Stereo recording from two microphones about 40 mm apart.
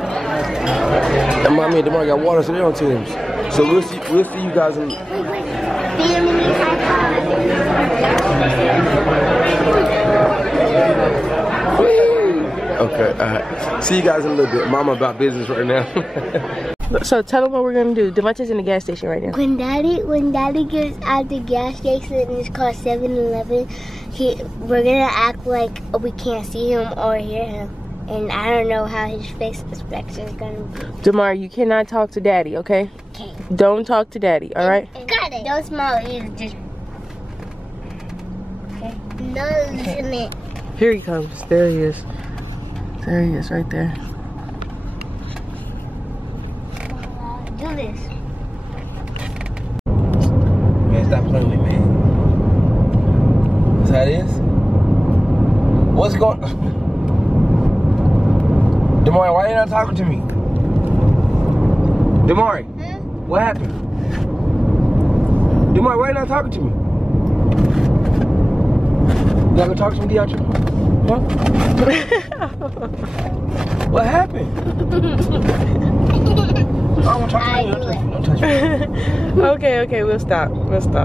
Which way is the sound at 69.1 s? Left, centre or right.
Centre.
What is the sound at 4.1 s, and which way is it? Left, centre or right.
Speech, left.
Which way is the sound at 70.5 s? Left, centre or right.
Centre.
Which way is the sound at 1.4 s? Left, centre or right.
Centre.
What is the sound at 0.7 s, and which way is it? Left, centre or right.
Chatter, centre.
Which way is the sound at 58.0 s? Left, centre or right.
Right.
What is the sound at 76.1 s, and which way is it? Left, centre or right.
Vehicle, left.